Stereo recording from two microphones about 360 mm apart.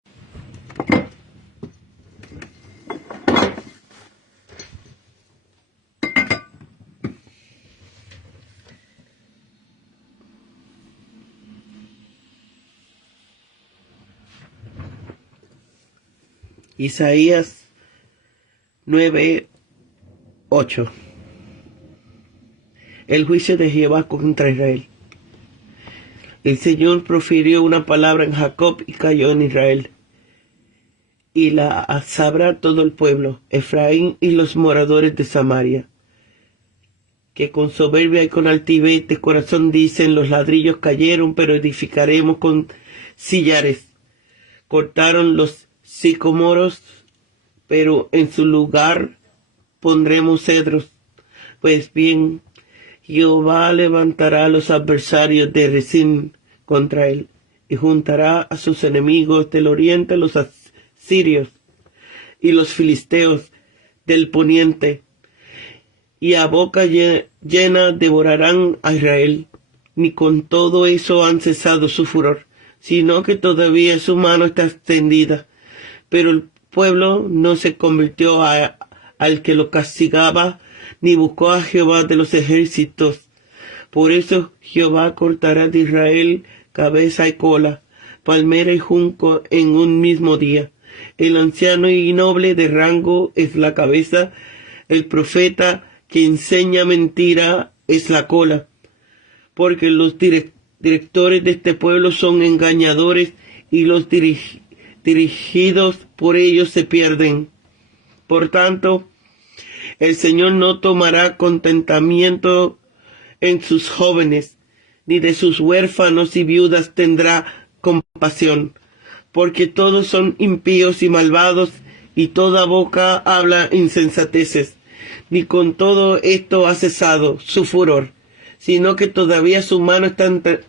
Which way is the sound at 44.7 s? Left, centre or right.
Centre.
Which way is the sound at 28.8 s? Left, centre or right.
Centre.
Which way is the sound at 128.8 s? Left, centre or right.
Centre.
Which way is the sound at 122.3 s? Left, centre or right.
Right.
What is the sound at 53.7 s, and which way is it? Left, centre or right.
Speech, right.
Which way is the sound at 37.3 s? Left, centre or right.
Centre.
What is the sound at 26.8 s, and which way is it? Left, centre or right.
Speech, centre.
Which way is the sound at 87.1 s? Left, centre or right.
Right.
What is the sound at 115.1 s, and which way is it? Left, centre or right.
Speech, right.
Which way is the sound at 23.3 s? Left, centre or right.
Right.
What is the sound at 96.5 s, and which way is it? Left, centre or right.
A man's voice, centre.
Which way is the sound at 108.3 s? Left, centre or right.
Right.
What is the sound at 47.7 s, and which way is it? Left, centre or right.
Speech, centre.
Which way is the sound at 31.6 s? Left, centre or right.
Right.